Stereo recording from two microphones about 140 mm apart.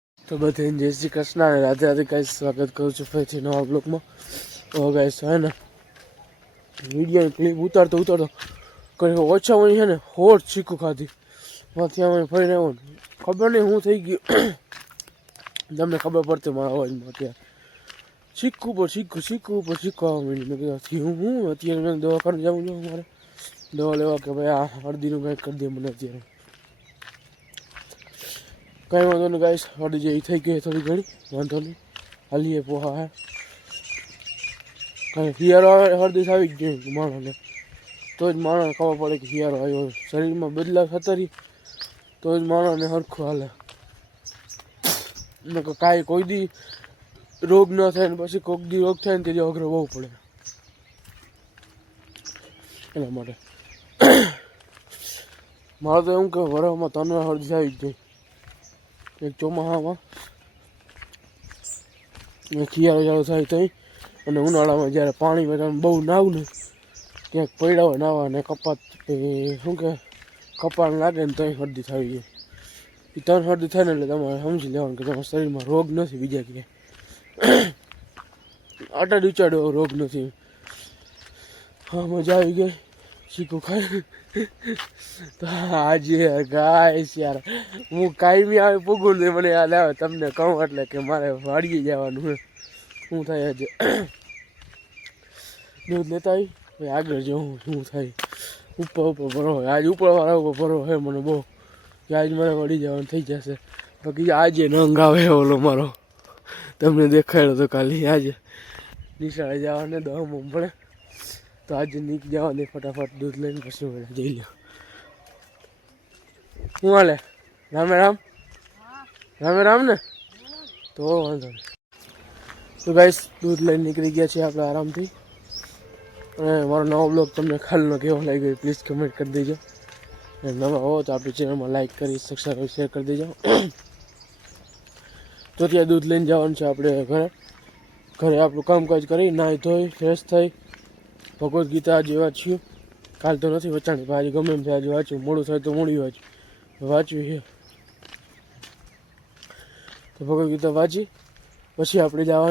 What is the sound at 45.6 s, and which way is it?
Speech, 30° right (ahead or behind).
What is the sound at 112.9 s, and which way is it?
Speech, centre (ahead or behind).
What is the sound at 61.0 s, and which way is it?
Walk, 20° left (ahead or behind).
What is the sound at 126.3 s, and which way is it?
Speech, 25° right (ahead or behind).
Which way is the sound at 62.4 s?
35° right (ahead or behind).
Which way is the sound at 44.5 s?
30° right (ahead or behind).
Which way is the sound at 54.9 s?
30° right (ahead or behind).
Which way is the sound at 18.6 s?
30° right (ahead or behind).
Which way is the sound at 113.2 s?
25° right (ahead or behind).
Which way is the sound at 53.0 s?
30° right (ahead or behind).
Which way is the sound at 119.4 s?
25° right (ahead or behind).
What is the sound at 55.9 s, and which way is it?
Speech, 25° right (ahead or behind).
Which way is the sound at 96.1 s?
30° right (ahead or behind).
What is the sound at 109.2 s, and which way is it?
Speech, 25° right (ahead or behind).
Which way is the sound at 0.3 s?
20° right (ahead or behind).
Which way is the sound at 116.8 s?
30° right (ahead or behind).